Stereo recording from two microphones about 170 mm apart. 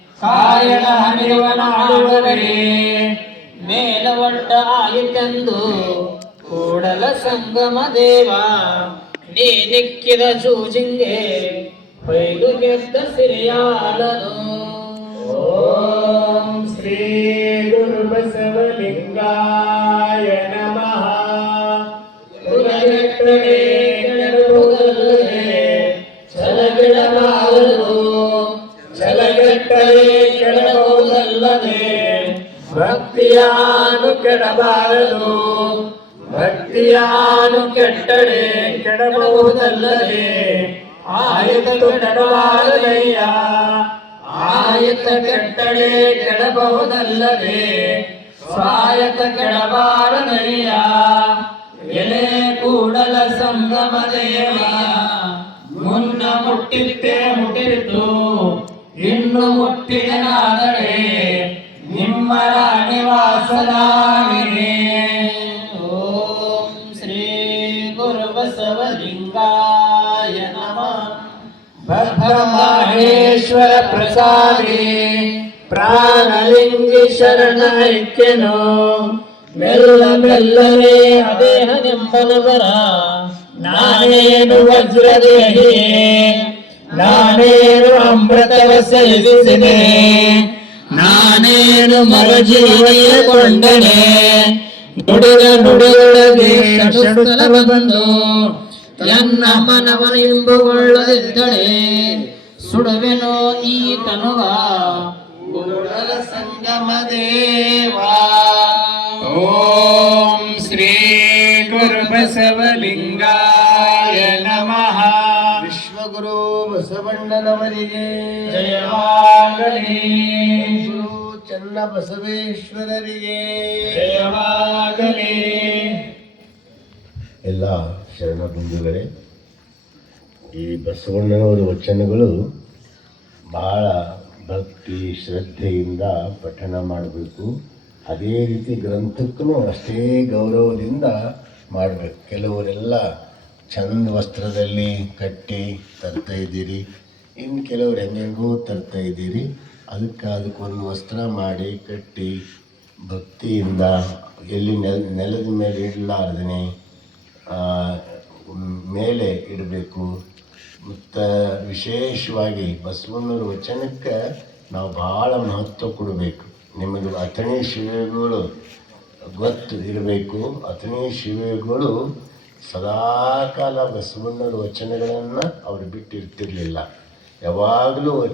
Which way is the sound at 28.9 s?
50° left (ahead or behind).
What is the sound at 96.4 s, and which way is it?
Mantra, 20° right (ahead or behind).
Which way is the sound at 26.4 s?
50° left (ahead or behind).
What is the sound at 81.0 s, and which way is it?
Chant, 40° left (ahead or behind).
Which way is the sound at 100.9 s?
Centre (ahead or behind).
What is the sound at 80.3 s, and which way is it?
Chant, 25° left (ahead or behind).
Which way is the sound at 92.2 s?
20° left (ahead or behind).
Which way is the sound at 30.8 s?
25° left (ahead or behind).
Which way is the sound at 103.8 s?
15° right (ahead or behind).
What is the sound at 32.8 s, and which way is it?
Chant, 10° right (ahead or behind).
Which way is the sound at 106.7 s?
40° right (ahead or behind).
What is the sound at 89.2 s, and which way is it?
Mantra, 40° left (ahead or behind).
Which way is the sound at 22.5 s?
40° left (ahead or behind).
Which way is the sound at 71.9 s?
30° right (ahead or behind).